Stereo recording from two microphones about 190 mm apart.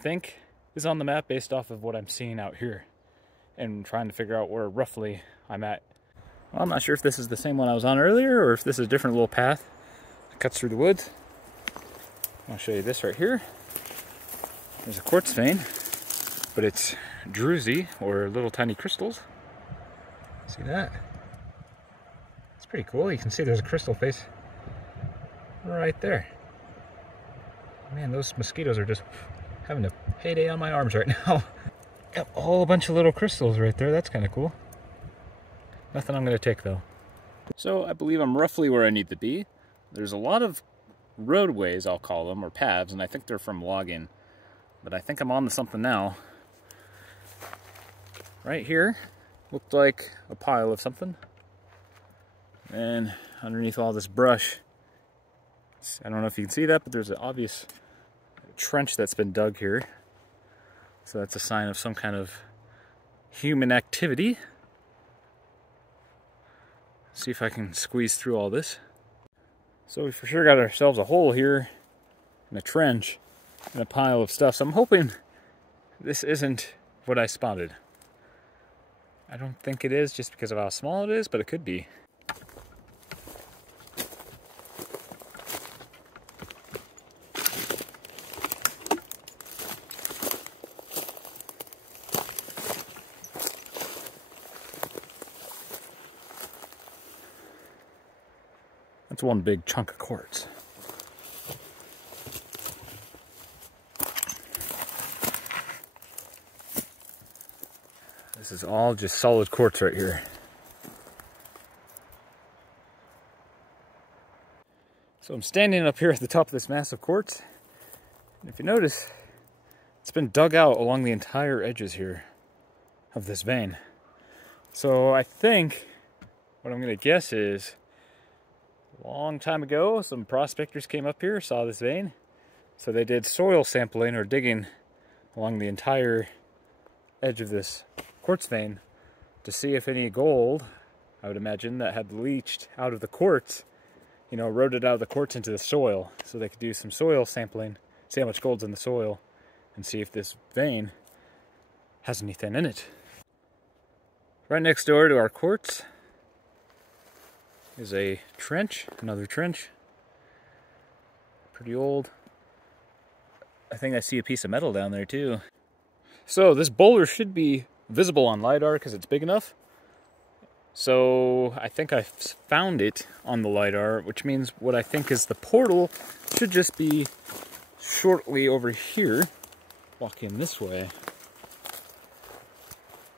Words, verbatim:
think is on the map based off of what I'm seeing out here and trying to figure out where roughly I'm at. Well, I'm not sure if this is the same one I was on earlier or if this is a different little path that cuts through the woods. I'll show you this right here. There's a quartz vein, but it's druzy, or little tiny crystals. See that? It's pretty cool. You can see there's a crystal face right there. Man, those mosquitoes are just having a heyday on my arms right now. Got a whole bunch of little crystals right there. That's kind of cool. Nothing I'm going to take though. So I believe I'm roughly where I need to be. There's a lot of roadways, I'll call them, or paths, and I think they're from logging. But I think I'm on to something now. Right here looked like a pile of something. And underneath all this brush, I don't know if you can see that, but there's an obvious trench that's been dug here. So that's a sign of some kind of human activity. See if I can squeeze through all this. So we for sure got ourselves a hole here, and a trench, and a pile of stuff. So I'm hoping this isn't what I spotted. I don't think it is just because of how small it is, but it could be. That's one big chunk of quartz. This is all just solid quartz right here. So I'm standing up here at the top of this massive quartz. And if you notice, it's been dug out along the entire edges here of this vein. So I think what I'm gonna guess is a long time ago, some prospectors came up here, saw this vein. So they did soil sampling or digging along the entire edge of this quartz vein to see if any gold, I would imagine, that had leached out of the quartz, you know, eroded out of the quartz into the soil. So they could do some soil sampling, see how much gold's in the soil, and see if this vein has anything in it. Right next door to our quartz is a trench, another trench. Pretty old. I think I see a piece of metal down there too. So this boulder should be visible on LiDAR because it's big enough. So I think I found it on the LiDAR, which means what I think is the portal should just be shortly over here, walking this way.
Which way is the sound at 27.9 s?
5° right (ahead or behind).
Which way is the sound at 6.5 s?
10° left (ahead or behind).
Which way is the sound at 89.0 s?
15° left (ahead or behind).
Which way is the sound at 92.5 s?
15° left (ahead or behind).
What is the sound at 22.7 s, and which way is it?
Speech, 5° right (ahead or behind).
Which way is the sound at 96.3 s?
15° left (ahead or behind).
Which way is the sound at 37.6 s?
20° right (ahead or behind).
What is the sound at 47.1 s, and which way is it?
Walk, centre (ahead or behind).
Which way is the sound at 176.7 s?
20° left (ahead or behind).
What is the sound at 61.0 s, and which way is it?
Speech, 10° left (ahead or behind).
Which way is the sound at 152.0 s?
5° left (ahead or behind).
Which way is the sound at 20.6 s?
10° right (ahead or behind).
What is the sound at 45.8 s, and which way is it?
Speech, 10° right (ahead or behind).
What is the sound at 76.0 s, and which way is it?
Speech, 5° left (ahead or behind).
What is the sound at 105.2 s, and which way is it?
Walk, 45° left (ahead or behind).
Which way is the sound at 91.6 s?
25° left (ahead or behind).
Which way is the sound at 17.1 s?
5° right (ahead or behind).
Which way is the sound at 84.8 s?
15° left (ahead or behind).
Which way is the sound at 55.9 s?
15° left (ahead or behind).